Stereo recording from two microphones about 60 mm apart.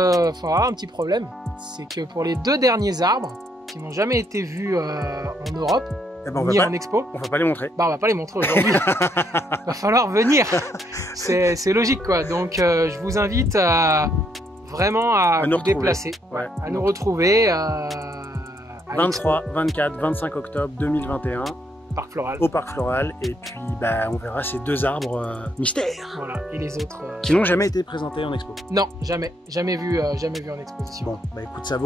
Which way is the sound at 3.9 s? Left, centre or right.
Right.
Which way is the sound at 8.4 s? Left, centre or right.
Left.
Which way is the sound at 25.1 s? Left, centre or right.
Left.